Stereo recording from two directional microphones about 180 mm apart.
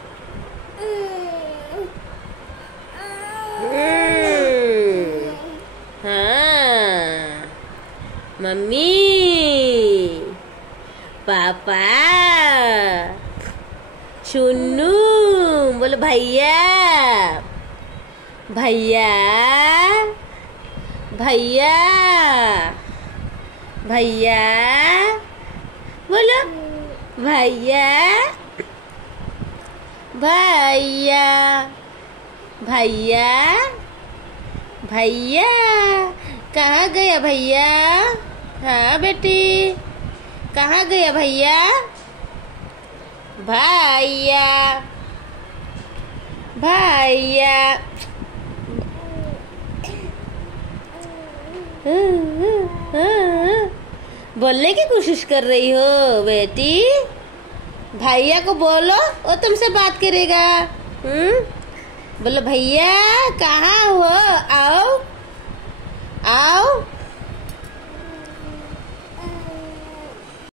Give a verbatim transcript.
हाँ mummy papa Chunnu बोलो भैया भैया भैया भैया बोलो भैया भैया भैया भैया कहाँ गया भैया? हाँ बेटी कहाँ गया भैया? भैया भैया बोलने की कोशिश कर रही हो बेटी? भैया को बोलो वो तुमसे बात करेगा। हम्म बोलो भैया कहाँ हो? आओ आओ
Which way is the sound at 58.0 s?
30° right (ahead or behind).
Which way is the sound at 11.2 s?
35° right (ahead or behind).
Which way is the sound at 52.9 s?
30° right (ahead or behind).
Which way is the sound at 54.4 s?
40° right (ahead or behind).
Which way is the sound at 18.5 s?
30° right (ahead or behind).